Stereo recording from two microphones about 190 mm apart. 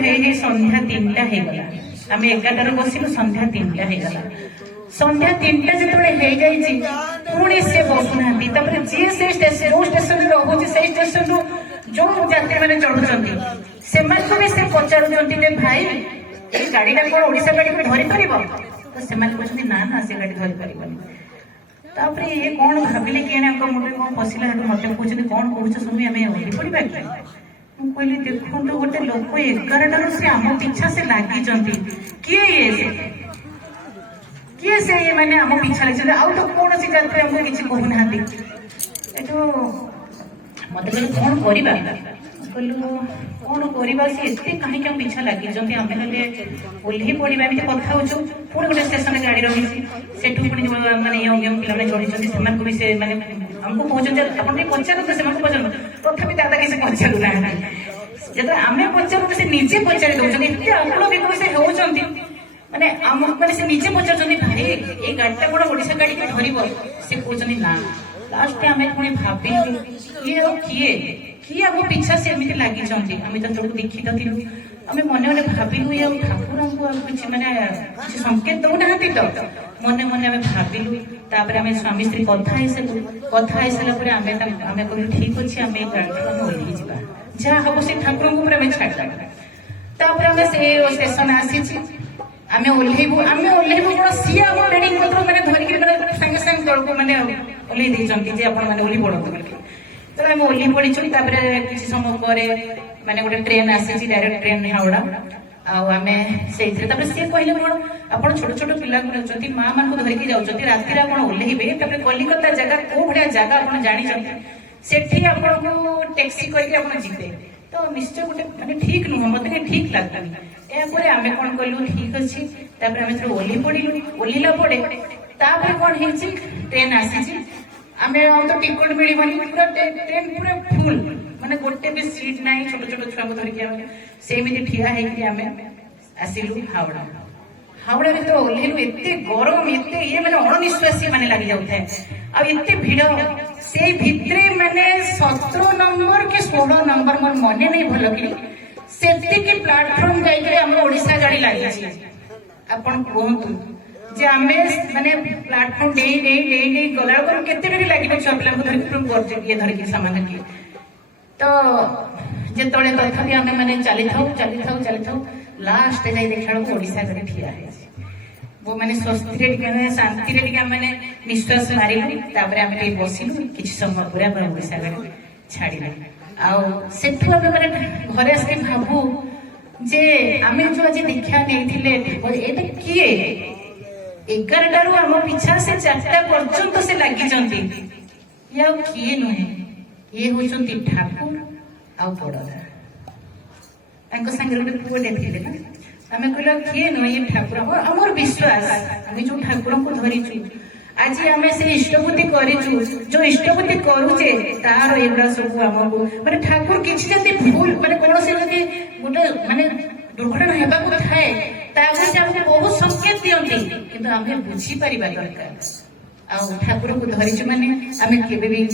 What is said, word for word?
सन्ध्या तीनटा होगला आम एगारटार बसिलु सन्ध्या तीनटा होगला सन्ध्या तीनटा जो पुणी से बसुना जी से जो स्टेशन रोचे से स्टेशन जो यात्री मैंने चढ़ुंट से पचार भाई ये गाड़ी कौन ओडिशा गाड़ी को धरी पार तो से कहते ना ना से गाड़ी धरी पार ये कौन भाविले कि मुंडे कौन पशिला मत कहते कौन कौच सुनी आम ओह्ली पड़ा कि कहली देखो गोटे लोक एगारटार से आम पिछा से लगी किए ये किए से ये मैंने आम पिछा लगे आउ तो कौन सी यात्री आमको किसी कहूना मत कहले कौन करवा कहलु कौन करवा सी एत कहीं आम पिछा लगी आम हेल्ले ओह्ली पड़ा एमती कथा हो पुणी गोटे स्टेशन गाड़ी रही से पुणी मैंने यंग यंग पिला चढ़ी से भी से मैंने आमको कहते आप पचारते से पचार तथापि दादा किसी पचारूना जब आम पचार से निजे पचारि दौरान एत आकुल बेकल से होती माने आम मैंने से निजे पचार भाई ये गाड़ीटा कौन ओडिशा गाड़ी को धर से कहते ना लास्ट आम पुणी भाविलु ये किए किए आम पिछा से एमती लगी आम तो दीक्षित थिलु आम मन मन भाविलु ये ठाकुर को किसी मैंने संकेत दौना तो मन मन आम भाविलु तापर आम स्वामी स्त्री कथा हेलु कथा हो सारा आम आम कहलु ठीक अच्छे आम गाड़ी ओह्ली जा जहाँ हम से ठाकुर को पूरा छाड़देवा आम से स्टेशन आसी आम ओह्लैबू आम ओह्लैबू कौन सी आम बेडिंग पत्र मैंने धरिक मैंने सागे सागे तौक मैंने ओह्लै देते आपने ओह्ली पड़ते बोलिए तो आम ओह्ली पड़ीचु किसी समय पर मैंने गोटे ट्रेन आसी डायरेक्ट ट्रेन हावड़ा आम से सी कहले कौन आप छोट छोट पिला माँ मान धरिकी जाऊँच राति आप ओह्लैबे कलिकता जगह कौ भाया जगह आप जानते सेठी आपको टैक्सी करके जीते तो निश्चय गोटे माने ठीक नुह मत ठीक लगलानी यापर आम कौन कलु ठीक अच्छे आम ओह्ली पड़ू ओह्ला पड़े कौन है ट्रेन आसी आम तो टिकट मिलबनी पूरा ट्रेन पूरा फुल माने गोटे भी सीट ना छोट छोट छुआ को धरिकी सेमती ठिया होमें आसिलु हावड़ा हावड़ा जो ओह्लैलु एत गरम एत ये मैंने अणनिश्वासी मैंने लगी जाए आते भिड़ से भितरे मैंने सतर नंबर कि षोल नंबर मोर मन नहीं भल कि से प्लाटफर्म जाइए गाड़ी लगी आपन कहतु जे आम माने platform day day day day गला केते डे लगे छुआ पिला धरिक ये धरिक सामान किए तो जो तथापि आम मैंने चली था चली था चली था लास्ट जाए देखा बेलू ओडिशा गाड़ी ठिया है वो मैंने स्वस्ति शांति मैंने निश्वास मारिलु आम बसिलु कि समय पर आम ओडिशा गाड़ी छाड़िलु आठू आम मैंने घरे आसिक भावु जे आम जो आज दीक्षा नहीं किए एगारटारू आम पिछा से चार्टा पर्यंत से लगी ये किए नुहे ये होती ठाकुर आउ बड़दा सागर गोटे पुटे थे ना आम कहल किए नुह ये ठाकुर आमर विश्वास आम जो ठाकुर को धरीचु आज आम से इष्टभूति करूँ जो इष्टभूति करुचे तार एगुड़ा सब आमको मैंने ठाकुर किसी भूल मैंने कौन से गोटे माने दुर्घटना होगा थाए बहुत संकेत दिखती कि आम बुझीपार दरकार आ ठाकुर को धरीचु माने आम केबे भी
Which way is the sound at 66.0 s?
45° left (ahead or behind).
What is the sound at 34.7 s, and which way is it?
A man's voice, 55° left (ahead or behind).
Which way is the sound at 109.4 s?
45° left (ahead or behind).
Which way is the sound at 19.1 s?
55° left (ahead or behind).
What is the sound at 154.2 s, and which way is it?
A woman's voice, 50° left (ahead or behind).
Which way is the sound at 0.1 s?
45° left (ahead or behind).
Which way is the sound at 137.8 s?
40° left (ahead or behind).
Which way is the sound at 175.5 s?
50° left (ahead or behind).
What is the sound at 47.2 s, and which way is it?
A woman's voice, 50° left (ahead or behind).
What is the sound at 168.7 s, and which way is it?
A woman's voice, 50° left (ahead or behind).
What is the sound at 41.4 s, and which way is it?
A woman's voice, 40° left (ahead or behind).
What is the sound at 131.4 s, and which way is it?
A man's voice, 50° left (ahead or behind).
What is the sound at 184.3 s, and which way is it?
A woman's voice, 50° left (ahead or behind).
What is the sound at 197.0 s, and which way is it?
A woman's voice, 50° left (ahead or behind).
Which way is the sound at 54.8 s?
45° left (ahead or behind).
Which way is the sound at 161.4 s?
50° left (ahead or behind).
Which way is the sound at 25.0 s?
50° left (ahead or behind).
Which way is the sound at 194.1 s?
50° left (ahead or behind).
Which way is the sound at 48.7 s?
45° left (ahead or behind).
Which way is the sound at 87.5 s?
45° left (ahead or behind).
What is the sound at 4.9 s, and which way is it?
Speech, 50° left (ahead or behind).